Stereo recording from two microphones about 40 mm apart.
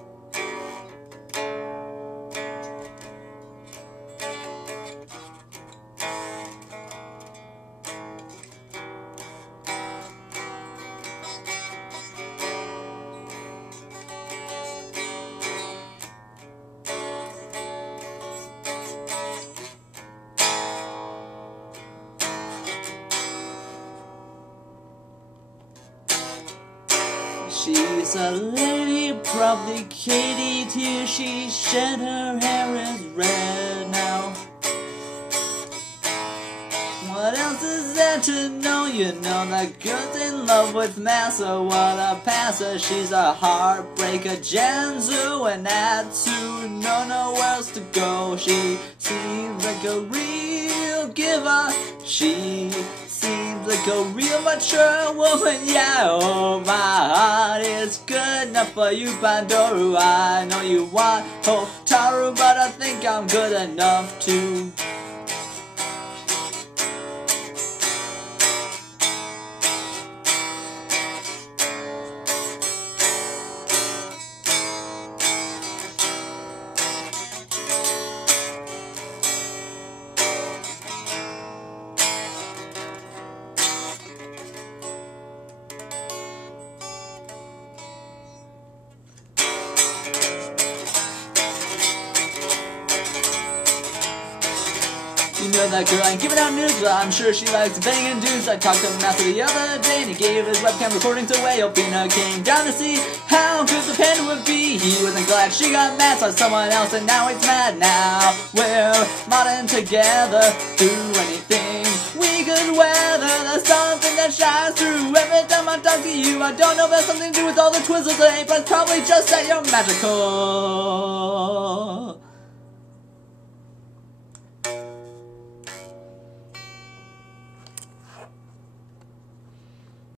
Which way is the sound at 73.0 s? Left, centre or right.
Centre.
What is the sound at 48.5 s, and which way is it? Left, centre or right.
Music, centre.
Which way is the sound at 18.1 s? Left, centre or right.
Right.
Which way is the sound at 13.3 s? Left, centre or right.
Right.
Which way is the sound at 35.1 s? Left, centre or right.
Right.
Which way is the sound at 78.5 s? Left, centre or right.
Centre.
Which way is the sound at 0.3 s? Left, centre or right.
Right.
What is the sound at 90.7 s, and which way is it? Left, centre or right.
Music, right.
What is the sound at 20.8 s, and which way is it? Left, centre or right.
Music, centre.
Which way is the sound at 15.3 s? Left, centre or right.
Right.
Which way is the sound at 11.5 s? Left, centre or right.
Right.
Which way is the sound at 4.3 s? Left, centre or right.
Right.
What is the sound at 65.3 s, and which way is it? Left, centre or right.
Music, centre.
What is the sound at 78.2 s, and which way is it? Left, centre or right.
Music, right.